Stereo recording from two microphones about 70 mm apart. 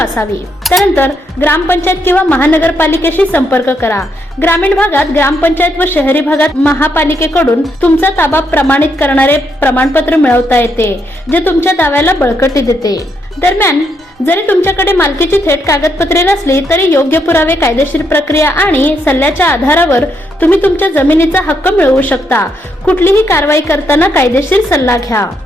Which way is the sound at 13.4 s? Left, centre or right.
Left.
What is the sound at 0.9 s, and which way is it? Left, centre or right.
A woman's voice, left.